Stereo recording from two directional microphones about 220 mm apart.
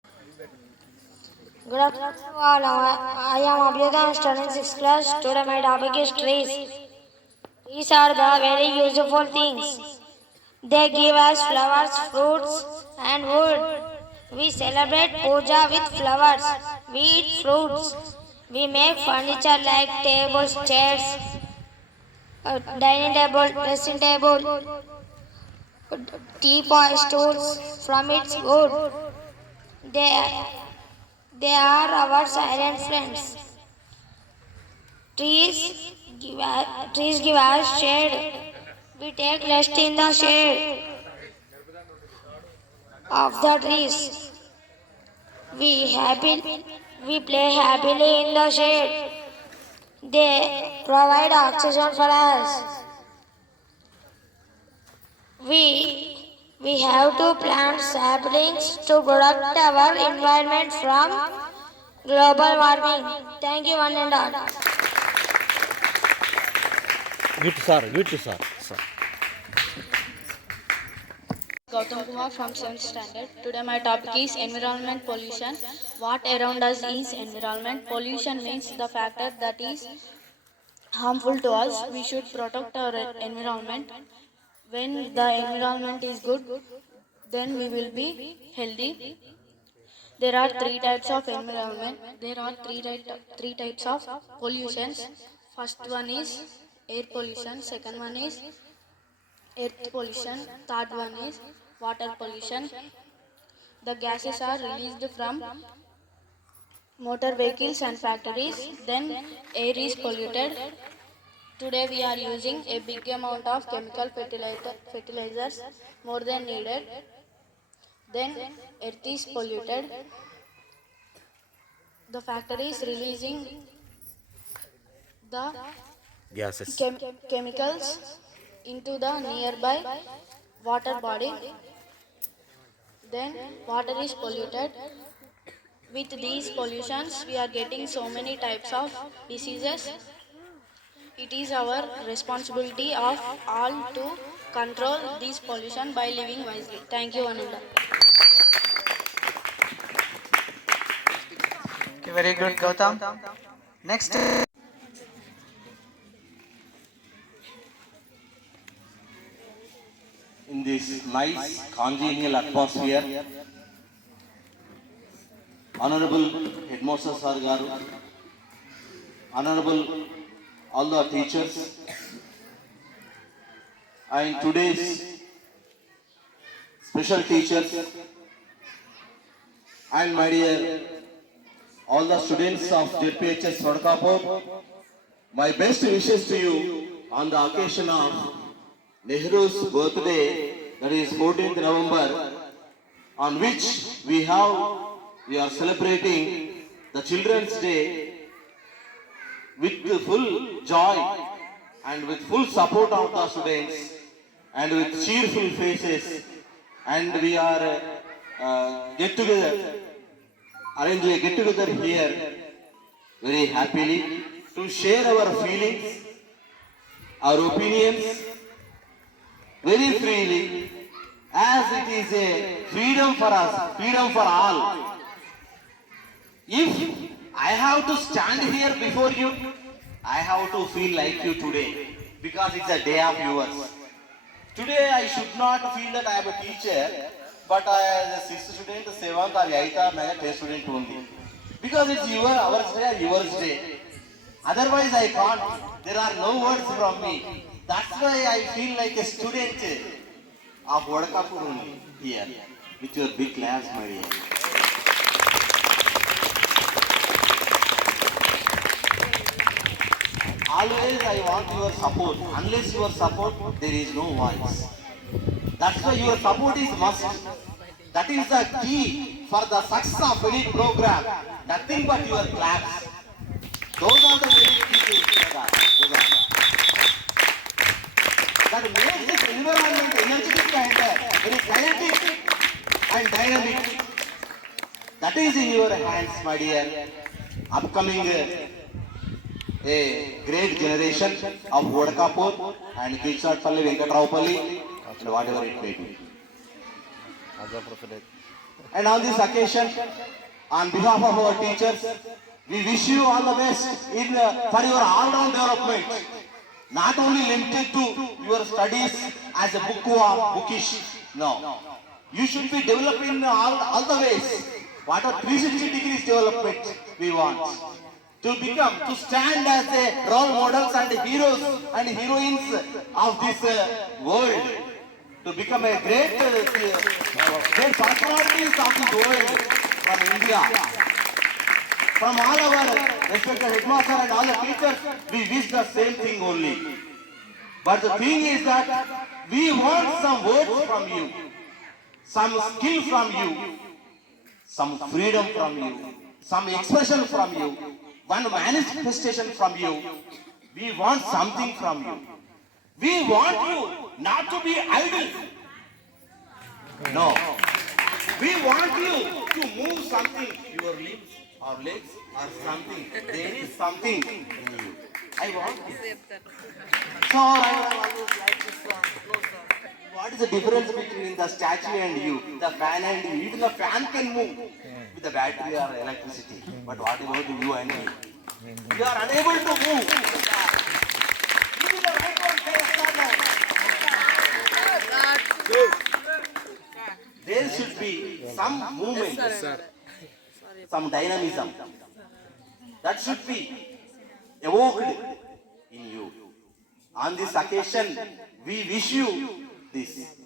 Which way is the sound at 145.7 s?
15° left (ahead or behind).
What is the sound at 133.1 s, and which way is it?
A woman's voice, 15° left (ahead or behind).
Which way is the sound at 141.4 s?
15° left (ahead or behind).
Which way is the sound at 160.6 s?
10° left (ahead or behind).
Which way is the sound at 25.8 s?
15° left (ahead or behind).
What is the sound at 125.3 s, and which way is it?
A woman's voice, 15° left (ahead or behind).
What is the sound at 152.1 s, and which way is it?
Speech, 5° left (ahead or behind).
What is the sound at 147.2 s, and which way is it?
A woman's voice, 20° left (ahead or behind).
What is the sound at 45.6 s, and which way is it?
A woman's voice, 10° left (ahead or behind).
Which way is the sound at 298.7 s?
20° left (ahead or behind).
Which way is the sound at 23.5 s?
15° left (ahead or behind).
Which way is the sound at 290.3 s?
20° left (ahead or behind).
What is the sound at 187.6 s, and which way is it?
A man's voice, 50° right (ahead or behind).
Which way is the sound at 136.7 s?
15° left (ahead or behind).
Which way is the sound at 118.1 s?
15° left (ahead or behind).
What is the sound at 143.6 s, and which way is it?
Speech, centre (ahead or behind).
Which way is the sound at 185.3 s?
55° right (ahead or behind).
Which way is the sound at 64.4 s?
50° right (ahead or behind).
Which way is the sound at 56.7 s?
15° left (ahead or behind).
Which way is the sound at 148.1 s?
45° right (ahead or behind).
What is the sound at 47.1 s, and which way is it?
A woman's voice, 5° left (ahead or behind).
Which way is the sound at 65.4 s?
50° right (ahead or behind).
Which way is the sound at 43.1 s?
10° left (ahead or behind).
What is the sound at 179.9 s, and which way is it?
A man's voice, 50° right (ahead or behind).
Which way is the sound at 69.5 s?
45° right (ahead or behind).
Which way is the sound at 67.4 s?
35° right (ahead or behind).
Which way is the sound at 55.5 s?
5° right (ahead or behind).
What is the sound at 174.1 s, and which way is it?
Speech, 10° left (ahead or behind).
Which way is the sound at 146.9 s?
Centre (ahead or behind).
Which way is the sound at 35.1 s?
10° left (ahead or behind).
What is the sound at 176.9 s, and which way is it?
Speech, 15° right (ahead or behind).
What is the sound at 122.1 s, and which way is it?
A woman's voice, 15° left (ahead or behind).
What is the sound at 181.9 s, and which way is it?
A man's voice, 55° right (ahead or behind).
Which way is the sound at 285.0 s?
20° left (ahead or behind).